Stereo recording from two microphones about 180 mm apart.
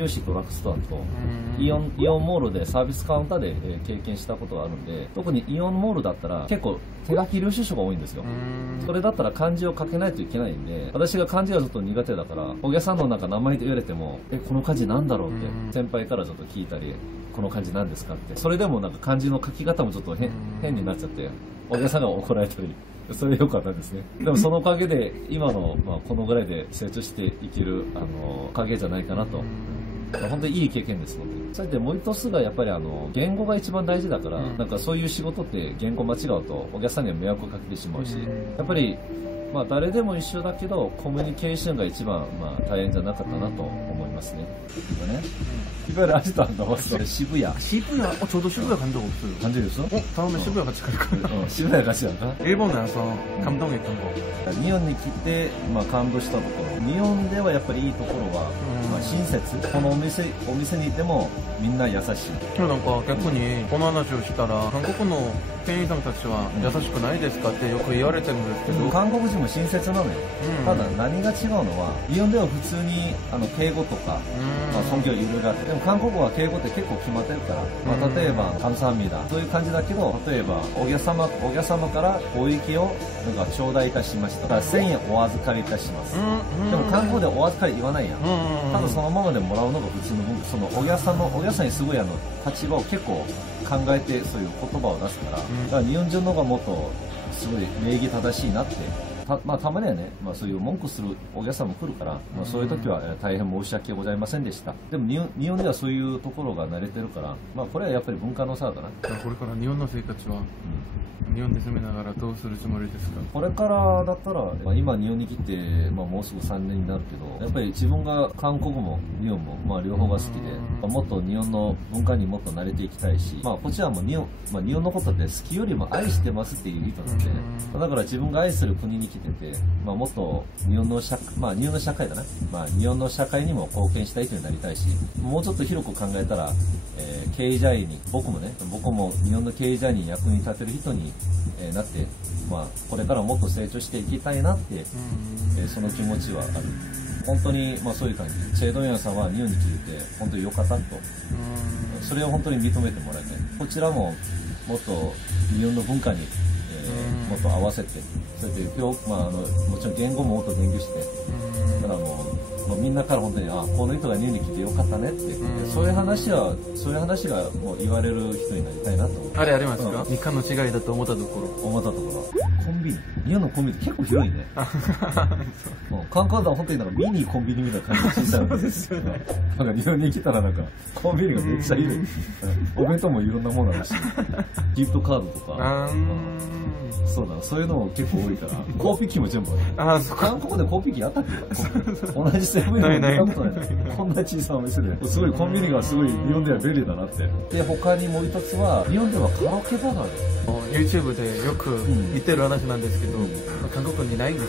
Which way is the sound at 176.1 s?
25° right (ahead or behind).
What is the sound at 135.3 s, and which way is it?
Speech, 25° right (ahead or behind).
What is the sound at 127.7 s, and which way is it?
Speech, 25° right (ahead or behind).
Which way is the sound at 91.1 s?
25° right (ahead or behind).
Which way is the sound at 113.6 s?
25° right (ahead or behind).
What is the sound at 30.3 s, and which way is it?
Speech, 25° right (ahead or behind).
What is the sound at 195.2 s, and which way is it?
Speech, 25° right (ahead or behind).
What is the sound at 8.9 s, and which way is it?
Speech, 25° right (ahead or behind).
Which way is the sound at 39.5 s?
25° right (ahead or behind).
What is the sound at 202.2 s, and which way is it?
Speech, 15° left (ahead or behind).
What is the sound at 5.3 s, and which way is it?
Speech, 25° right (ahead or behind).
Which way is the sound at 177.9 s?
15° left (ahead or behind).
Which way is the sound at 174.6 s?
15° left (ahead or behind).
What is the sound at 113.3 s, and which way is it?
Speech, 25° right (ahead or behind).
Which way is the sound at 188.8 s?
25° right (ahead or behind).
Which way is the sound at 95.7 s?
25° right (ahead or behind).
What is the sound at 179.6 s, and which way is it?
Speech, 25° right (ahead or behind).